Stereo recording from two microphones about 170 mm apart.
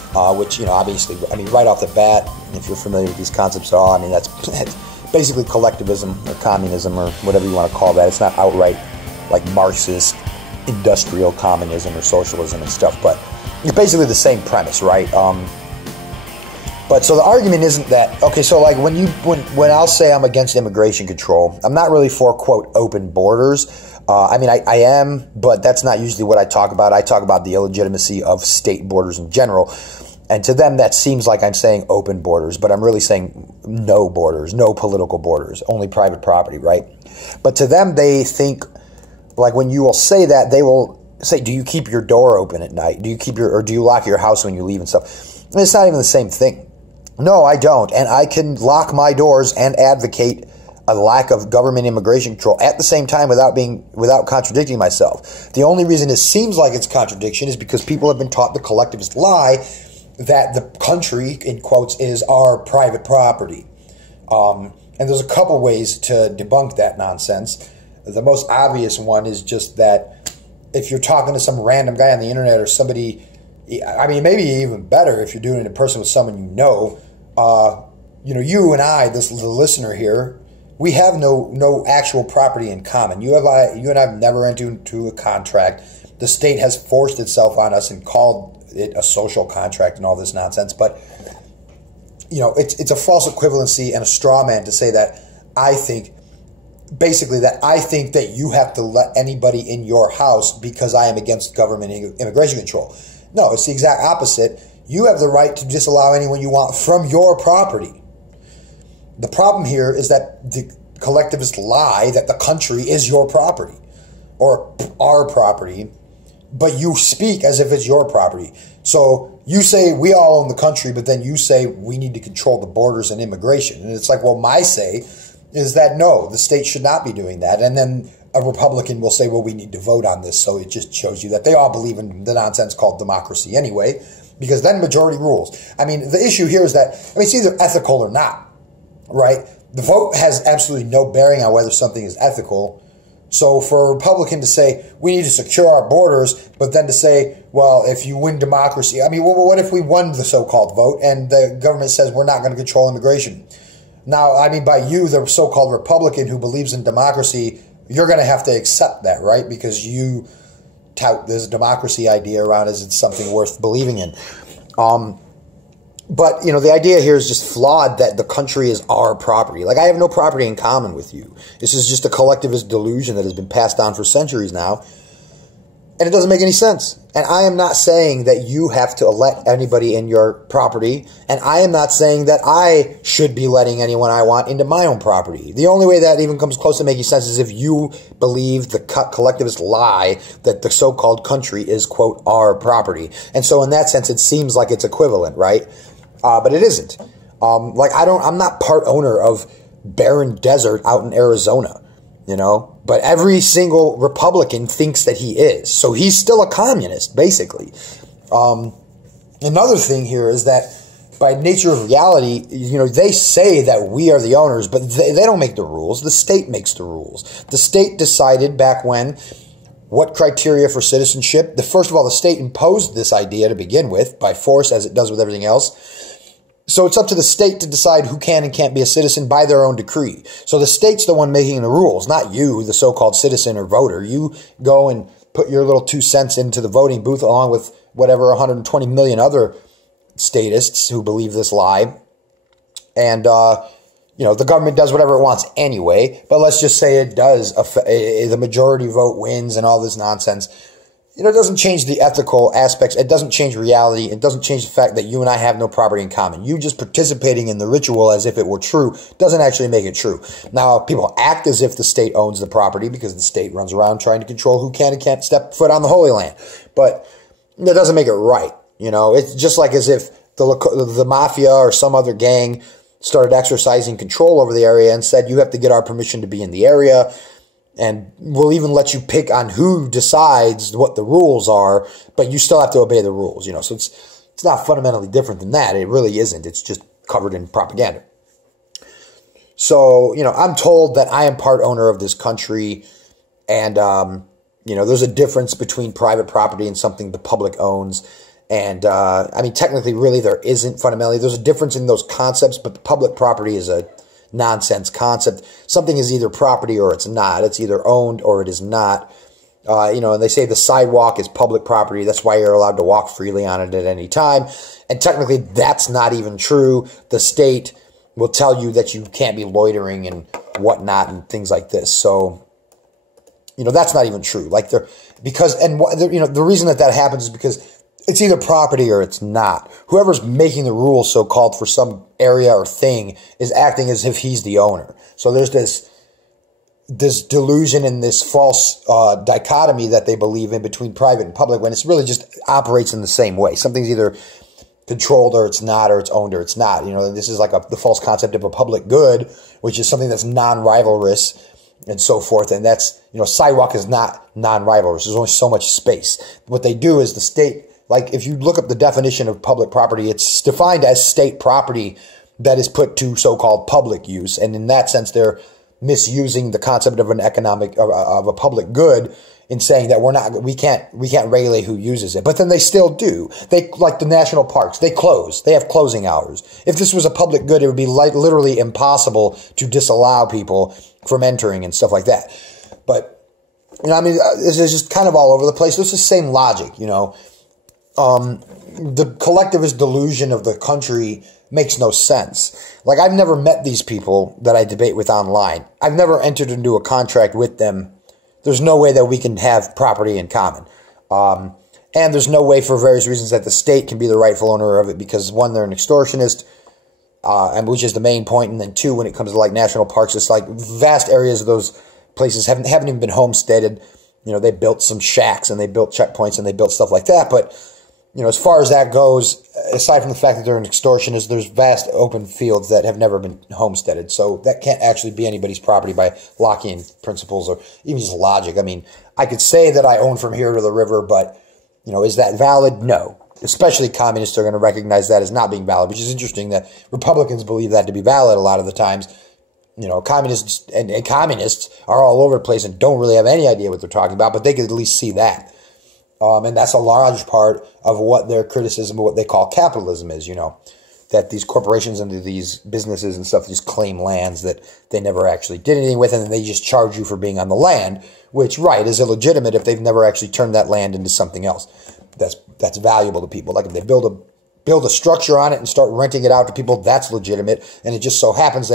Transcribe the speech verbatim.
uh, which, you know, obviously, I mean, right off the bat, if you're familiar with these concepts at all, I mean, that's basically collectivism or communism or whatever you want to call that. It's not outright like Marxist industrial communism or socialism and stuff, but it's basically the same premise, right? Um, but so the argument isn't that, okay, so like when you when when I'll say I'm against immigration control, I'm not really for, quote, open borders. Uh, I mean, I, I am, but that's not usually what I talk about. I talk about the illegitimacy of state borders in general. And to them, that seems like I'm saying open borders, but I'm really saying no borders, no political borders, only private property, right? But to them, they think, like when you will say that, they will say, do you keep your door open at night? Do you keep your, or do you lock your house when you leave and stuff? And it's not even the same thing. No, I don't. And I can lock my doors and advocate a lack of government immigration control at the same time without being, without contradicting myself. The only reason it seems like it's contradiction is because people have been taught the collectivist lie that the country, in quotes, is our private property. Um, and there's a couple ways to debunk that nonsense. The most obvious one is just that if you're talking to some random guy on the internet or somebody, I mean, maybe even better if you're doing it in person with someone you know, uh, you know, you and I, this the listener here, we have no no actual property in common. You have I, you and I have never entered into a contract. The state has forced itself on us and called it a social contract and all this nonsense. But you know, it's it's a false equivalency and a straw man to say that I think, basically that I think that you have to let anybody in your house because I am against government immigration control. No, it's the exact opposite. You have the right to disallow anyone you want from your property. The problem here is that the collectivists lie that the country is your property or our property, but you speak as if it's your property. So you say we all own the country, but then you say we need to control the borders and immigration. And it's like, well, my say is that no, the state should not be doing that. And then a Republican will say, well, we need to vote on this. So it just shows you that they all believe in the nonsense called democracy anyway, because then majority rules. I mean, the issue here is that, I mean, it's either ethical or not. Right? The vote has absolutely no bearing on whether something is ethical. So for a Republican to say, we need to secure our borders, but then to say, well, if you win democracy, I mean, well, what if we won the so-called vote and the government says we're not going to control immigration? Now, I mean, by you, the so-called Republican who believes in democracy, you're going to have to accept that, right? Because you tout this democracy idea around as it's something worth believing in. Um... But, you know, the idea here is just flawed that the country is our property. Like, I have no property in common with you. This is just a collectivist delusion that has been passed on for centuries now. And it doesn't make any sense. And I am not saying that you have to let anybody in your property. And I am not saying that I should be letting anyone I want into my own property. The only way that even comes close to making sense is if you believe the collectivist lie that the so-called country is, quote, our property. And so in that sense, it seems like it's equivalent, right? Uh, but it isn't. Um, like, I don't, I'm not part owner of barren desert out in Arizona, you know, but every single Republican thinks that he is. So he's still a communist, basically. Um, another thing here is that by nature of reality, you know, they say that we are the owners, but they, they don't make the rules. The state makes the rules. The state decided back when what criteria for citizenship. The, first of all, the state imposed this idea to begin with by force, as it does with everything else. So it's up to the state to decide who can and can't be a citizen by their own decree. So the state's the one making the rules, not you, the so-called citizen or voter. You go and put your little two cents into the voting booth along with whatever one hundred twenty million other statists who believe this lie. and uh, you know, the government does whatever it wants anyway. But let's just say it does, affect, the majority vote wins and all this nonsense. You know, it doesn't change the ethical aspects. It doesn't change reality. It doesn't change the fact that you and I have no property in common. You just participating in the ritual as if it were true doesn't actually make it true. Now, people act as if the state owns the property because the state runs around trying to control who can and can't step foot on the Holy Land. But that doesn't make it right. You know, it's just like as if the, the mafia or some other gang started exercising control over the area and said, you have to get our permission to be in the area. And we'll even let you pick on who decides what the rules are, but you still have to obey the rules, you know. So it's it's not fundamentally different than that. It really isn't. It's just covered in propaganda. So, you know, I'm told that I am part owner of this country, and, um, you know, there's a difference between private property and something the public owns. And, uh, I mean, technically, really, there isn't fundamentally. There's a difference in those concepts, but public property is a nonsense concept. Something is either property or it's not. It's either owned or it is not. Uh, you know, and they say the sidewalk is public property. That's why you're allowed to walk freely on it at any time. And technically, that's not even true. The state will tell you that you can't be loitering and whatnot and things like this. So, you know, that's not even true. Like, they're, because, and, you know, the reason that that happens is because it's either property or it's not. Whoever's making the rules, so-called, for some area or thing is acting as if he's the owner. So there's this this delusion and this false uh, dichotomy that they believe in between private and public, when it's really just operates in the same way. Something's either controlled or it's not, or it's owned or it's not. You know, this is like a, the false concept of a public good, which is something that's non-rivalrous and so forth. And that's, you know, sidewalk is not non-rivalrous. There's only so much space. What they do is the state... Like, if you look up the definition of public property, it's defined as state property that is put to so-called public use. And in that sense, they're misusing the concept of an economic, of, of a public good in saying that we're not, we can't, we can't regulate who uses it. But then they still do. They, like the national parks, they close. They have closing hours. If this was a public good, it would be like literally impossible to disallow people from entering and stuff like that. But, you know, I mean, this is just kind of all over the place. It's the same logic, you know. Um, the collectivist delusion of the country makes no sense. Like, I've never met these people that I debate with online. I've never entered into a contract with them. There's no way that we can have property in common. Um, and there's no way, for various reasons, that the state can be the rightful owner of it, because one, they're an extortionist, uh, and which is the main point, and then two, when it comes to like national parks, it's like vast areas of those places haven't, haven't even been homesteaded. You know, they built some shacks and they built checkpoints and they built stuff like that, but you know, as far as that goes, aside from the fact that they're an extortionist, there's vast open fields that have never been homesteaded. So that can't actually be anybody's property by Lockean principles or even just logic. I mean, I could say that I own from here to the river, but, you know, is that valid? No. Especially communists are going to recognize that as not being valid, which is interesting that Republicans believe that to be valid a lot of the times. You know, communists and, and communists are all over the place and don't really have any idea what they're talking about, but they could at least see that. Um, and that's a large part of what their criticism of what they call capitalism is, you know, that these corporations and these businesses and stuff just claim lands that they never actually did anything with, and then they just charge you for being on the land, which, right, is illegitimate if they've never actually turned that land into something else that's that's valuable to people. Like if they build a build a structure on it and start renting it out to people, that's legitimate, and it just so happens that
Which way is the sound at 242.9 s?
25° right (ahead or behind).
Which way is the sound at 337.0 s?
30° right (ahead or behind).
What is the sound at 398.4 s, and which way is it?
A man's voice, 35° right (ahead or behind).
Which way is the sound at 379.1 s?
35° right (ahead or behind).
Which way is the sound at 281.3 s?
25° right (ahead or behind).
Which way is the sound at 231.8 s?
20° right (ahead or behind).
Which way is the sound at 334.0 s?
25° right (ahead or behind).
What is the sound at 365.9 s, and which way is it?
Speech, 25° right (ahead or behind).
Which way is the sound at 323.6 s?
25° right (ahead or behind).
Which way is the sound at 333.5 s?
45° right (ahead or behind).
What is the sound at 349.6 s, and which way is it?
Speech, 35° right (ahead or behind).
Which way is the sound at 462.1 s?
45° right (ahead or behind).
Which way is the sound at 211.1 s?
40° right (ahead or behind).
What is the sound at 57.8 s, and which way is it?
Speech, 5° right (ahead or behind).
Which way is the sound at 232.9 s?
40° right (ahead or behind).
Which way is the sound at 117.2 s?
50° right (ahead or behind).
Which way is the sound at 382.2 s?
40° right (ahead or behind).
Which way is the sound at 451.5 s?
40° right (ahead or behind).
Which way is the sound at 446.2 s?
40° right (ahead or behind).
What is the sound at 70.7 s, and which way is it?
Speech, 45° right (ahead or behind).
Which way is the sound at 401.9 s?
30° right (ahead or behind).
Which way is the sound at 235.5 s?
25° right (ahead or behind).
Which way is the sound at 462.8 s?
40° right (ahead or behind).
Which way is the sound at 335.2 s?
35° right (ahead or behind).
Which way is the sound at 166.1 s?
25° right (ahead or behind).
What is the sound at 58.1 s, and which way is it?
Speech, 25° right (ahead or behind).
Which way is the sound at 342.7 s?
15° right (ahead or behind).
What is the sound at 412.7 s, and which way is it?
Speech, 35° right (ahead or behind).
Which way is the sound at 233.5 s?
25° right (ahead or behind).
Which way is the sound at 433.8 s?
35° right (ahead or behind).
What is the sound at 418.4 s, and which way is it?
Speech, 35° right (ahead or behind).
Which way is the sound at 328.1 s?
40° right (ahead or behind).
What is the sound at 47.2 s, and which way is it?
Speech, 25° right (ahead or behind).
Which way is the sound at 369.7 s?
40° right (ahead or behind).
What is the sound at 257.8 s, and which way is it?
Speech, 30° right (ahead or behind).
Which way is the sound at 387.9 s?
25° right (ahead or behind).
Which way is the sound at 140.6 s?
50° right (ahead or behind).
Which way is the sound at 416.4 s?
40° right (ahead or behind).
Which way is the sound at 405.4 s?
20° right (ahead or behind).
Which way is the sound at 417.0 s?
25° right (ahead or behind).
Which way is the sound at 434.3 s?
25° right (ahead or behind).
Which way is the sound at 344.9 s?
35° right (ahead or behind).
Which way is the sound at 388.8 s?
35° right (ahead or behind).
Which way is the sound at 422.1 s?
40° right (ahead or behind).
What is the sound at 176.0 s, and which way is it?
Speech, 30° right (ahead or behind).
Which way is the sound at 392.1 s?
20° right (ahead or behind).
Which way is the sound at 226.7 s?
35° right (ahead or behind).